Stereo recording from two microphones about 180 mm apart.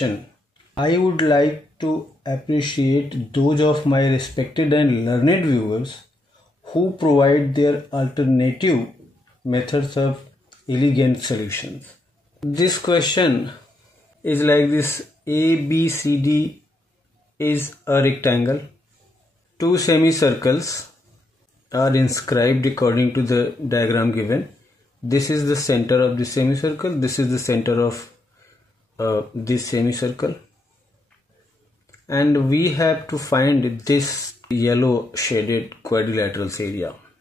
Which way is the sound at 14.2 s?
10° left (ahead or behind).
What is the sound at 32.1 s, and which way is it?
Speech, 20° left (ahead or behind).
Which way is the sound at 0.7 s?
25° left (ahead or behind).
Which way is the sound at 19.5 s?
20° left (ahead or behind).